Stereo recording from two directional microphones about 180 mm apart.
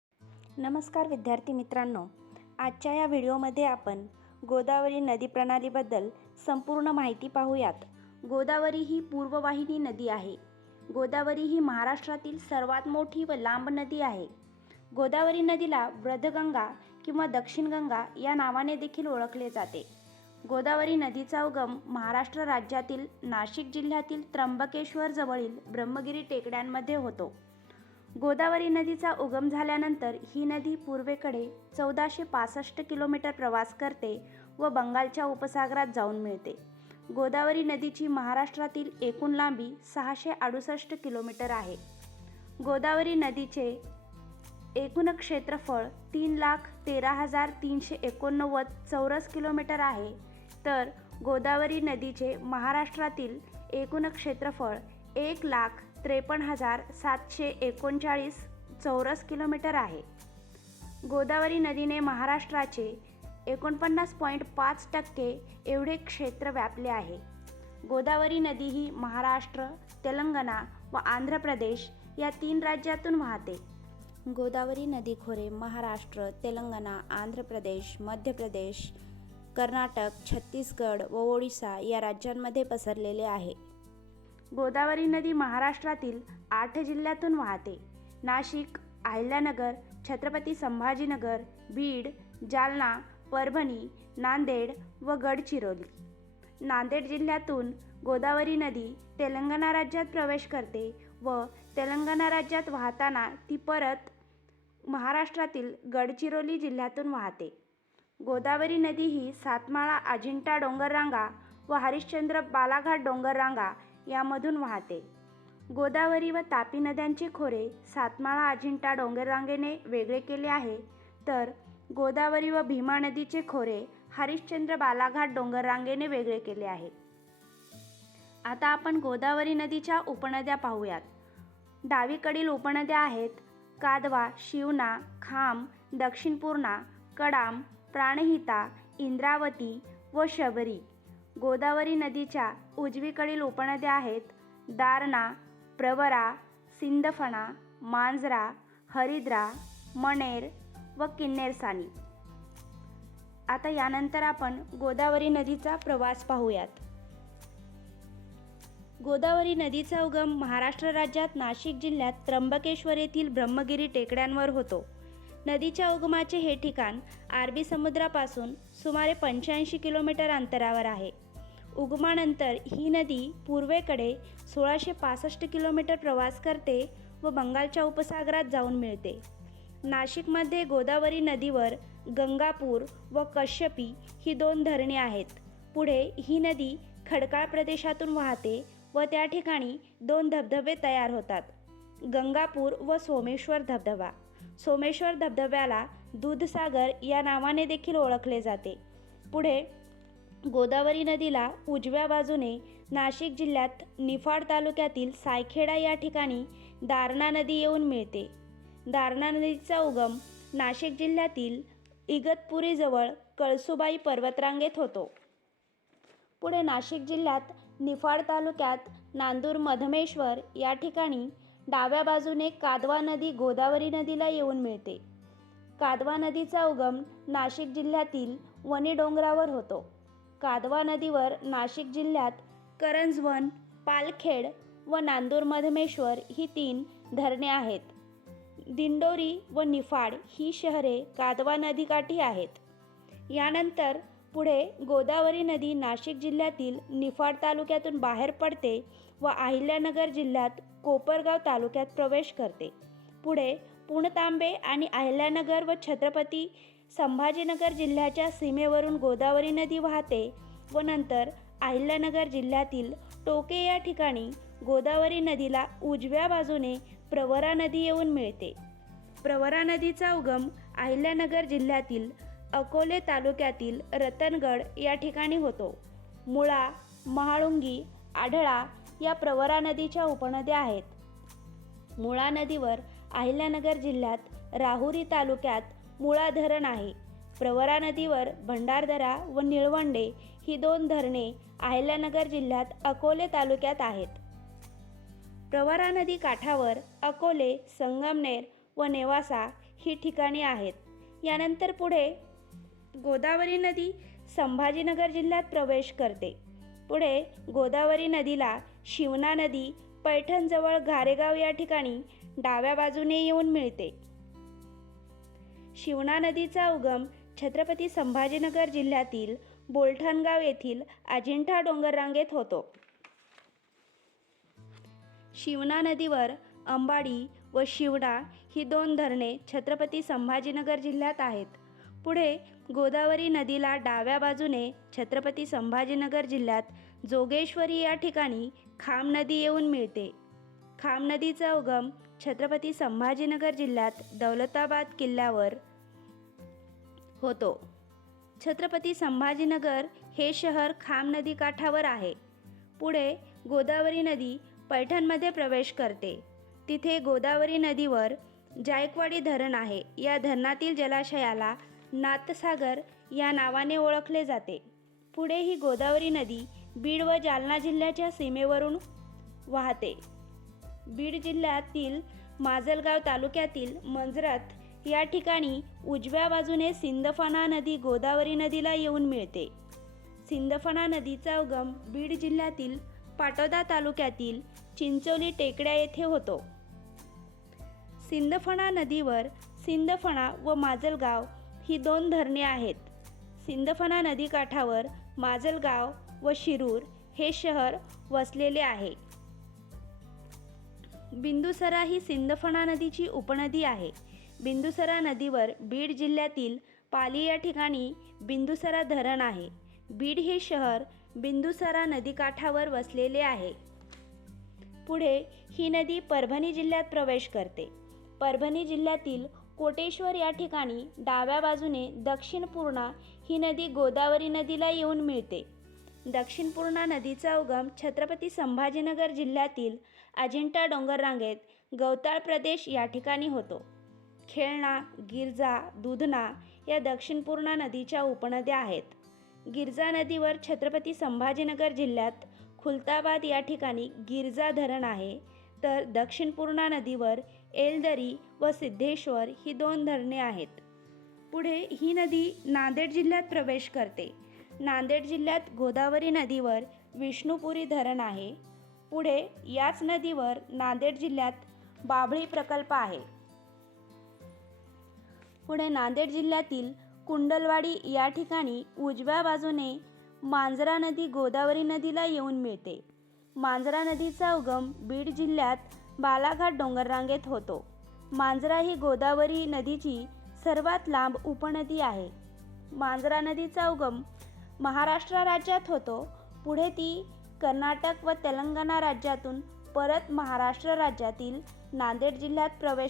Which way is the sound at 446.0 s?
40° left (ahead or behind).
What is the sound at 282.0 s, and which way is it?
A woman's voice, 35° left (ahead or behind).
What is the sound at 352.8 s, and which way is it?
A woman's voice, 50° left (ahead or behind).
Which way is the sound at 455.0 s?
40° left (ahead or behind).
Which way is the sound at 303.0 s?
65° left (ahead or behind).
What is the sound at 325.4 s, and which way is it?
A woman's voice, 45° left (ahead or behind).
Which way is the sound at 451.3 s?
70° left (ahead or behind).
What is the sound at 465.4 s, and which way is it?
A woman's voice, 15° left (ahead or behind).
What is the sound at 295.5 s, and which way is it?
A woman's voice, 50° left (ahead or behind).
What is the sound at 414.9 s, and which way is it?
A woman's voice, 35° left (ahead or behind).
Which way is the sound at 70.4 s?
15° left (ahead or behind).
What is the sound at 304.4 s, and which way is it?
A woman's voice, 35° left (ahead or behind).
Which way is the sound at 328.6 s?
45° left (ahead or behind).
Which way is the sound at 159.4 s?
40° left (ahead or behind).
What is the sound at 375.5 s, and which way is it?
A woman's voice, 35° left (ahead or behind).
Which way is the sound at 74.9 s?
40° left (ahead or behind).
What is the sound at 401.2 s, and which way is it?
A woman's voice, 50° left (ahead or behind).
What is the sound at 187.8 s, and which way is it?
A woman's voice, 40° left (ahead or behind).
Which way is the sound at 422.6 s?
25° left (ahead or behind).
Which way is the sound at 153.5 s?
10° left (ahead or behind).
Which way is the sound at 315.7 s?
40° left (ahead or behind).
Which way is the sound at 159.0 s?
20° left (ahead or behind).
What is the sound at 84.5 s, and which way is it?
A woman's voice, 15° left (ahead or behind).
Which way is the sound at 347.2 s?
50° left (ahead or behind).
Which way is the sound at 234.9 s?
30° left (ahead or behind).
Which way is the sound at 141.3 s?
5° left (ahead or behind).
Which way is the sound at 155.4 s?
45° left (ahead or behind).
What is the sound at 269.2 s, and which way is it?
A woman's voice, 65° left (ahead or behind).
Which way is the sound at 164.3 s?
50° left (ahead or behind).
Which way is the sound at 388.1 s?
50° left (ahead or behind).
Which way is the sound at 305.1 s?
35° left (ahead or behind).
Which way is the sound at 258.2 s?
35° left (ahead or behind).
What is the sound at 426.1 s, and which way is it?
A woman's voice, 45° left (ahead or behind).